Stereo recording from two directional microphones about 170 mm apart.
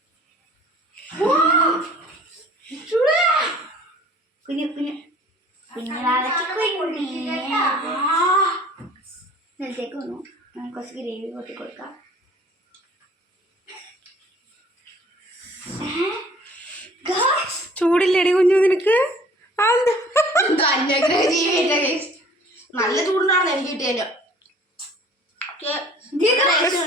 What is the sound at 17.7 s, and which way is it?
A woman's voice, 5° left (ahead or behind).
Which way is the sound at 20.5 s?
30° left (ahead or behind).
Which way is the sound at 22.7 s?
15° left (ahead or behind).